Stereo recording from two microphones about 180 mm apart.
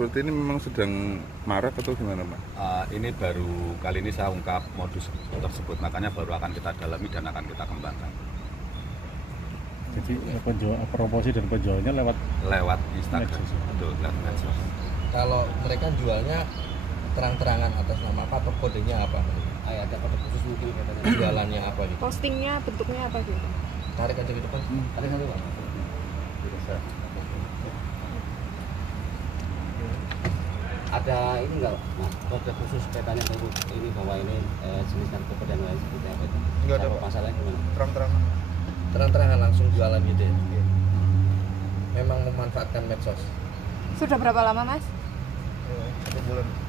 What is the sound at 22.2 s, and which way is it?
Speech, 35° right (ahead or behind).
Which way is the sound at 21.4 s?
65° right (ahead or behind).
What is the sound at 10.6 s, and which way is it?
Speech, 50° left (ahead or behind).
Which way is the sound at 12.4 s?
Centre (ahead or behind).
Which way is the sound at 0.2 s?
10° right (ahead or behind).